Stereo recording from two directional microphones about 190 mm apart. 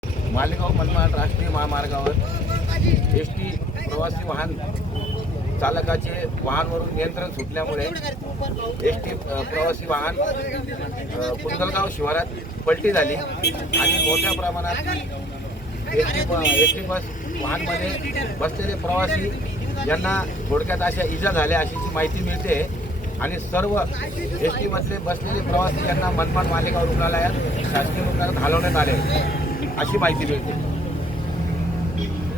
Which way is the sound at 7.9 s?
90° left.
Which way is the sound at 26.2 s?
10° left (ahead or behind).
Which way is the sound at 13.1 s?
60° left (ahead or behind).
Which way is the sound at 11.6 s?
10° left (ahead or behind).